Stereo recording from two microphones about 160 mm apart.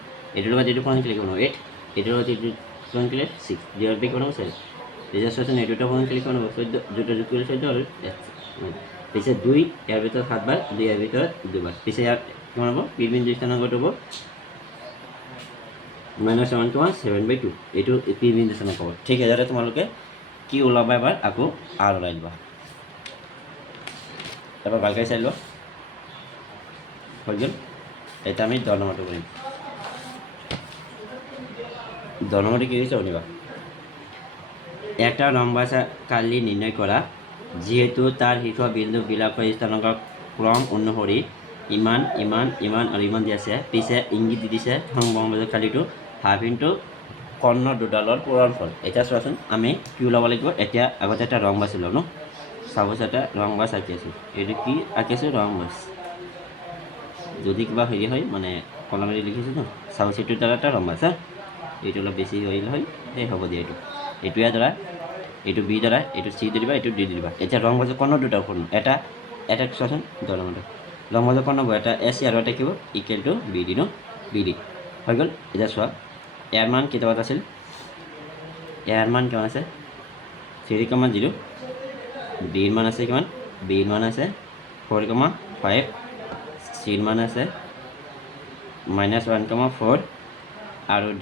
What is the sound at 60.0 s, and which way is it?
A man's voice, 40° left (ahead or behind).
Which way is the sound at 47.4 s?
50° left (ahead or behind).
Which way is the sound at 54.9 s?
40° left (ahead or behind).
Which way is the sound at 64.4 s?
40° left (ahead or behind).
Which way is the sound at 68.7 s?
40° left (ahead or behind).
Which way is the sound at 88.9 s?
45° left (ahead or behind).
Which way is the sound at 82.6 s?
40° left (ahead or behind).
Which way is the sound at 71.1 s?
35° left (ahead or behind).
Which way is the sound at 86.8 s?
40° left (ahead or behind).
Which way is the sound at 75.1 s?
40° left (ahead or behind).